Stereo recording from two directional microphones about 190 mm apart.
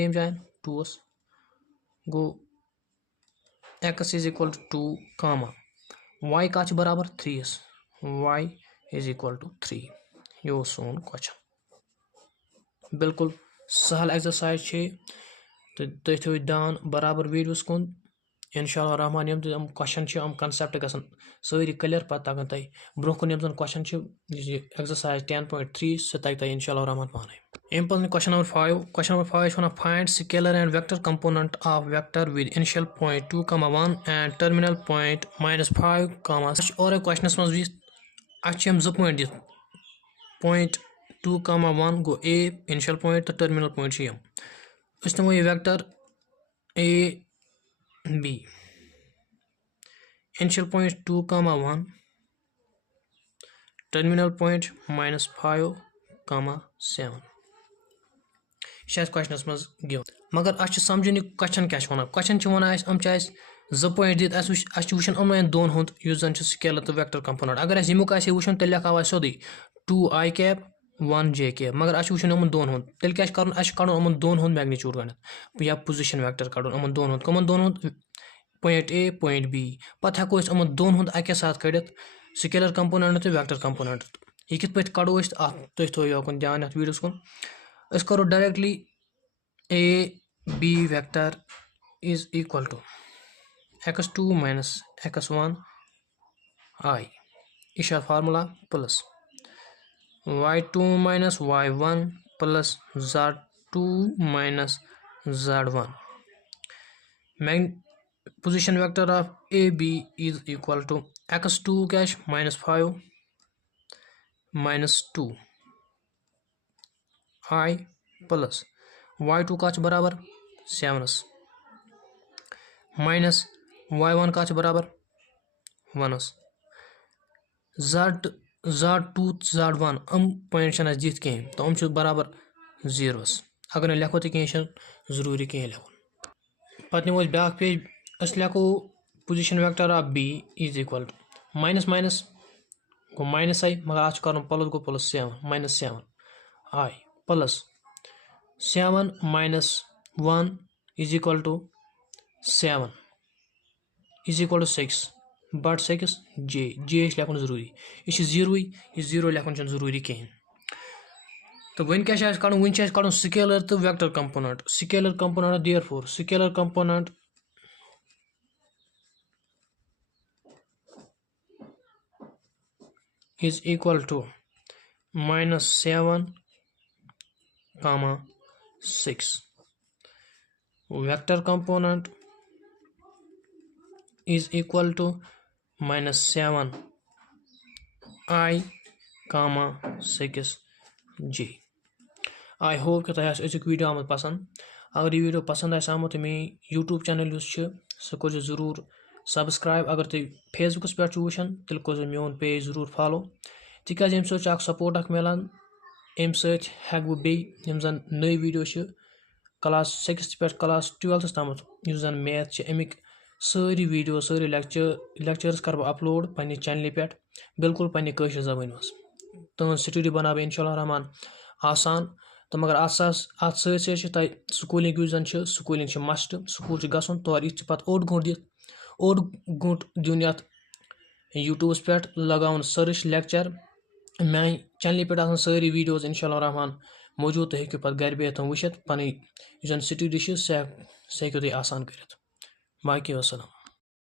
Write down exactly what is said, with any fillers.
ترٛیٚیِم جاین ٹوٗ وَس گوٚو x is equal to two Cama واے کَتھ چھِ برابر تھرٛی یَس واے از اِکول ٹو تھرٛی یہِ اوس سون کوچھن بالکل سہل ایٚگزرسایز چھِ تہٕ تُہۍ تھٲیِو دھیان برابر ویٖڈیوَس کُن اِنشاء اللہ رحمان یِم تہِ یِم کوچھن چھِ یِم کَنسیپٹ گژھن سٲری کٕلیر پَتہٕ تَگن تۄہہِ برونٛہہ کُن یِم زَن کوچھن چھِ یہِ ایٚگزرسایز ٹین پویِنٹ تھرٛی سُہ تَگہِ تۄہہِ اِنشاء اللہ رحمان پانے اَمہِ پَتہٕ کوچھن نمبر فایِو کوچھن نمبر فایِو چھِ وَنان فایِنڈ scalar and vector component of vector with initial point two Cama one and terminal point minus five Cama اَسہِ چھِ اورے کوچھنس منٛز یہِ اَسہِ چھِ یِم زٕ پویِنٹ دِتھ پویِنٹ ٹوٗ کاما وَن گوٚو اے اِنشل پویِنٹ تہٕ ٹٔرمِنل پویِنٹ چھِ یِم أسۍ نِمو یہِ vector A be initial point two comma one terminal point minus five comma seven یہِ چھِ اَسہِ کوچھنس منٛز گِو مگر اَسہِ چھُ سمجھُن یہِ کوچھن کیاہ چھُ وَنان کوچھن چھِ وَنان اَسہِ یِم چھِ اَسہِ زٕ پویِنٹ دِتھ اَسہِ وٕچھ اَسہِ چھُ وٕچھُن یِمن دۄن ہُنٛد یُس زن چھُ سکیلر تہٕ ویکٹر کمپوننٹ اگر اَسہِ ییٚمیُک آسہِ ہے وٕچھُن تیٚلہِ لیکھاو اَسہِ سیوٚدُے ٹوٗ آی کیپ وَن جے کیپ مگر اَسہِ چھُ وٕچھُن یِمن دۄن ہُنٛد تیٚلہِ کیاہ چھُ کَرُن اَسہِ چھُ کَڑُن یِمن دۄن ہُنٛد میگنِچوٗڈ گۄڈنٮ۪تھ یا پُزِشن ویکٹر کَڑُن یِمن دۄن ہُنٛد کٕمن دۄن ہُنٛد پویِنٹ اے پویِنٹ بی پتہٕ ہٮ۪کو أسۍ یِمن دۄن ہُنٛد اَکے ساتہٕ کٔڑِتھ سکیلر کمپوننٹ تہٕ ویکٹر کمپوننٹ یہِ کِتھ پٲٹھۍ کَڑو أسۍ اَتھ تُہۍ تھٲیِو یوکُن دھیان یَتھ ویٖڈیوَس کُن أسۍ کَرو directly a be vector is equal two x two minus x one آی یہِ چھُ اَتھ فارمولا پٕلس واے ٹوٗ ماینس واے one plus Z two minus Z one mag position vector of a be is equal two x two کیاہ چھُ minus five minus two آی plus واے two کَتھ چھُ برابر سیونس ماینس واے وَن کَتھ چھُ برابر وَنس Z Z two Z one یِم پویِنٹ چھِنہٕ اَسہِ دِتھ کِہیٖنۍ تہٕ یِم چھِ برابر زیٖروَس اگر نہٕ لیکھو تہِ کِہیٖنۍ چھُنہٕ ضروٗری کِہیٖنۍ لیکھُن پتہٕ نِمو أسۍ بیٛاکھ پیج أسۍ لیکھو position vector of B is equal two minus minus گوٚو ماینس آی مگر اَتھ چھُ کَرُن پلس گوٚو plus seven minus seven I plus seven minus one is equal two seven is equal two six but six J جے چھُ لیکھُن ضروٗری یہِ چھُ زیٖروٕے یہِ زیٖرو لیکھُن چھُنہٕ ضروٗری کِہیٖنۍ تہٕ وۄنۍ کیاہ چھُ اَسہِ کَڑُن وۄنۍ چھُ اَسہِ کَڑُن سکیلر تہٕ vector component scalar component there four scalar component is equal to minus seven comma six vector component is equal to minus seven I comma six J I hope कि तोह अजुक वीडियो आमत पसंद अगर यह वीडियो पसंद आए आमत मे YouTube channel सह कर जरूर सब्सक्राइब अगर तुम फेसबुकस पे वुचान तेल कर मोन पेज जरूर फॉलो तिकाज अम सत सपोर्ट मिलान अम सत बह बेम जन नई वीडियो क्लास सिक्स पे क्लास ट्वेल्थस तम जन मैथ अमिक सारी वीडियो सारी लेक्चर लेक्चर्स कर बह अपलोड पन्ने चैनल पे बिल्कुल पन्ने कशर जबान मज तुम स्टडी बना इंशाल्लाह रहमान आसान तो मगर अत अत सत स्कूलिंग स्कूलिंग मस्ट स्कूल गसन तौर यह पे ओड गोट दिख ओड गोट दिन ये यूट्यूबस पे लगान सर्च लेक्चर मैं चैनल पे सारी वीडियोज इंशाल्लाह रहमान मौजूद तो हेकु पे घर बिहत वुचित पन स्टडी सह हेकु तुम आसान कर बाकी वसलम।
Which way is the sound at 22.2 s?
40° left (ahead or behind).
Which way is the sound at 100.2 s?
60° left (ahead or behind).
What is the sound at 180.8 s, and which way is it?
Speech, 40° left (ahead or behind).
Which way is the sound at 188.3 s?
50° left (ahead or behind).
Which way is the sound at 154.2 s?
35° left (ahead or behind).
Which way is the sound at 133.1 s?
60° left (ahead or behind).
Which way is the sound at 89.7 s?
60° left (ahead or behind).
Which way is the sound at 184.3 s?
40° left (ahead or behind).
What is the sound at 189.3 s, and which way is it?
Speech, 40° left (ahead or behind).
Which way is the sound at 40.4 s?
65° left (ahead or behind).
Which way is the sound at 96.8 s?
60° left (ahead or behind).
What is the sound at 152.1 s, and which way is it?
Clicking, 35° left (ahead or behind).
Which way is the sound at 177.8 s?
45° left (ahead or behind).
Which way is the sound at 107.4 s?
60° left (ahead or behind).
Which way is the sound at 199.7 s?
35° left (ahead or behind).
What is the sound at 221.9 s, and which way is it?
Speech, 30° left (ahead or behind).